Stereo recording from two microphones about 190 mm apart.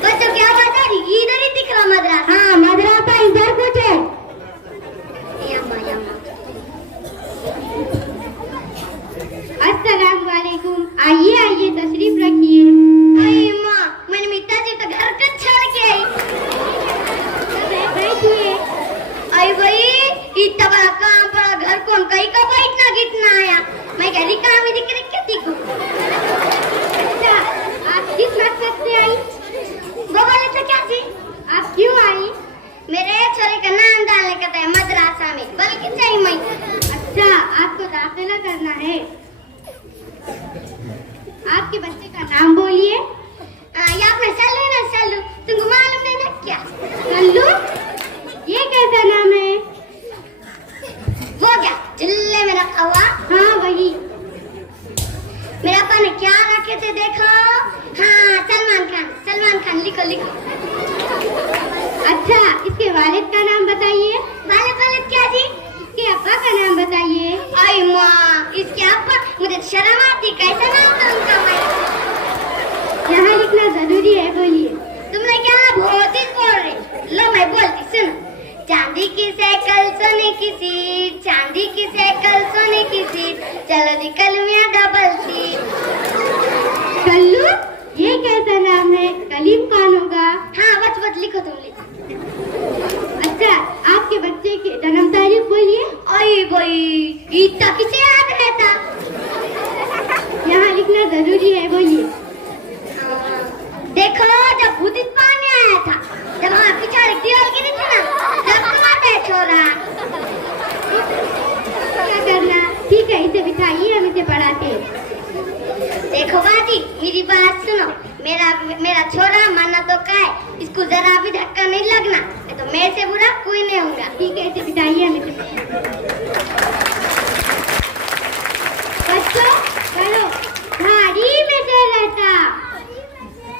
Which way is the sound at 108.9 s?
40° right (ahead or behind).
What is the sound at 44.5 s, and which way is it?
Child singing, 40° right (ahead or behind).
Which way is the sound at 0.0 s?
40° right (ahead or behind).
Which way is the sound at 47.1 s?
45° right (ahead or behind).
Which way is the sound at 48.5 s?
40° right (ahead or behind).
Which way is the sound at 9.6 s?
40° right (ahead or behind).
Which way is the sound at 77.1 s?
40° right (ahead or behind).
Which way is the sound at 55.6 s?
40° right (ahead or behind).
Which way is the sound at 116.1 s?
40° right (ahead or behind).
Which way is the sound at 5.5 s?
40° right (ahead or behind).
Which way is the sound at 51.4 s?
40° right (ahead or behind).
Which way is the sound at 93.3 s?
40° right (ahead or behind).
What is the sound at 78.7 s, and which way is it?
Child singing, 40° right (ahead or behind).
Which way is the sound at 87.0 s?
40° right (ahead or behind).